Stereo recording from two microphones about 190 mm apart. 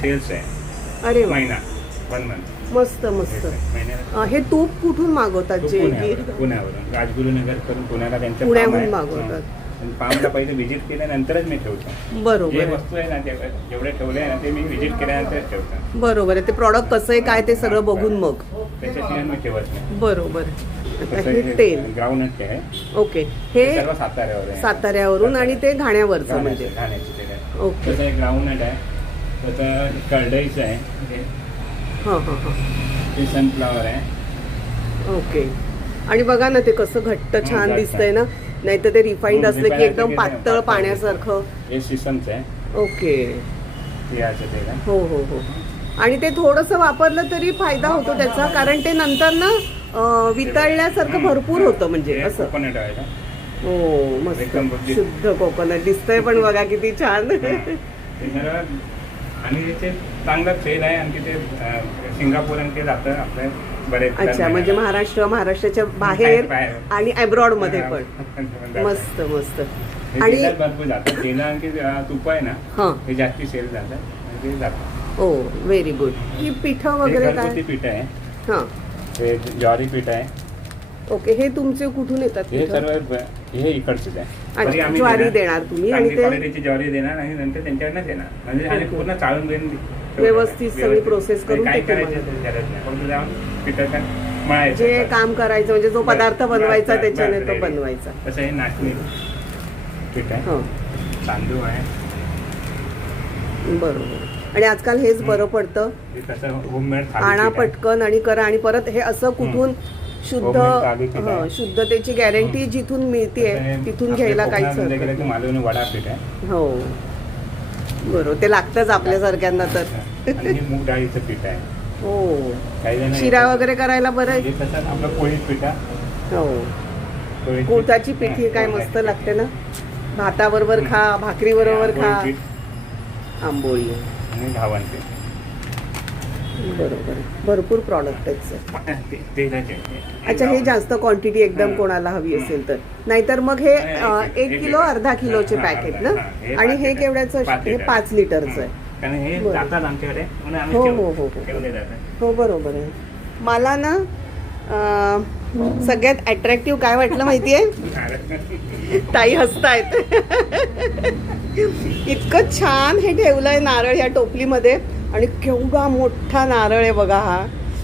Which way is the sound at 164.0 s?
5° right (ahead or behind).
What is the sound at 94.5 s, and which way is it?
Speech, 10° right (ahead or behind).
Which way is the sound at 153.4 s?
Centre (ahead or behind).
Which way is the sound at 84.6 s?
5° right (ahead or behind).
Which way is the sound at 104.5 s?
15° right (ahead or behind).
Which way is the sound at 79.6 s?
25° left (ahead or behind).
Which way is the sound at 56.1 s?
10° right (ahead or behind).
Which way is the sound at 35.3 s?
5° right (ahead or behind).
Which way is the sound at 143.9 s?
10° right (ahead or behind).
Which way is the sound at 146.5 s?
20° right (ahead or behind).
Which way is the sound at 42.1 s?
30° left (ahead or behind).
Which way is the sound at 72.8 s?
Centre (ahead or behind).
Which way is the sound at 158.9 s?
5° right (ahead or behind).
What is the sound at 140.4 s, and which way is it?
Speech, 10° right (ahead or behind).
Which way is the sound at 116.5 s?
10° right (ahead or behind).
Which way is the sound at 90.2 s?
10° right (ahead or behind).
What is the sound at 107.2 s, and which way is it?
Speech, 10° right (ahead or behind).